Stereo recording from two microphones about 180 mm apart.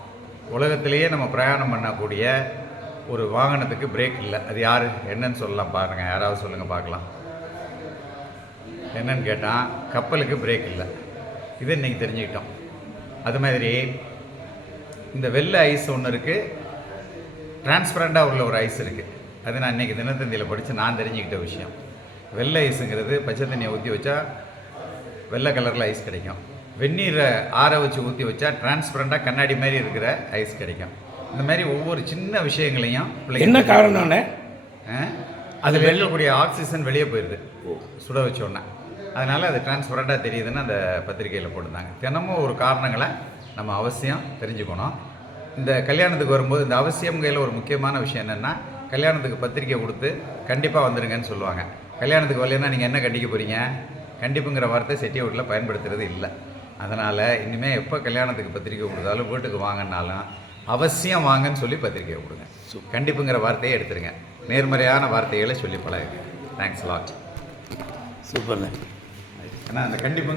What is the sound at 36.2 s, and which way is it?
A man's voice, 10° left (ahead or behind).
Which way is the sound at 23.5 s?
15° left (ahead or behind).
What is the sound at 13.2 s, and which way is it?
A man's voice, 10° left (ahead or behind).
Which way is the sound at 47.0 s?
15° left (ahead or behind).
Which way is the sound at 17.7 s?
10° left (ahead or behind).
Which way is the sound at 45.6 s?
15° left (ahead or behind).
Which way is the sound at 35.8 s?
5° right (ahead or behind).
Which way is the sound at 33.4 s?
5° right (ahead or behind).